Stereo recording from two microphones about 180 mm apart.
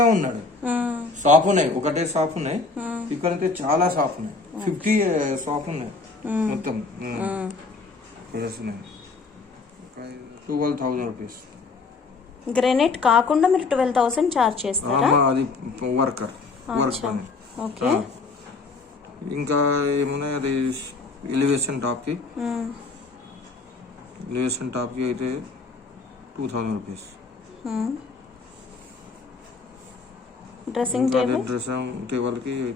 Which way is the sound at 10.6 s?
50° right (ahead or behind).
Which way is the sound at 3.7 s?
55° right (ahead or behind).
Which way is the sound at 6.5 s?
55° right (ahead or behind).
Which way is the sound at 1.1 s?
40° right (ahead or behind).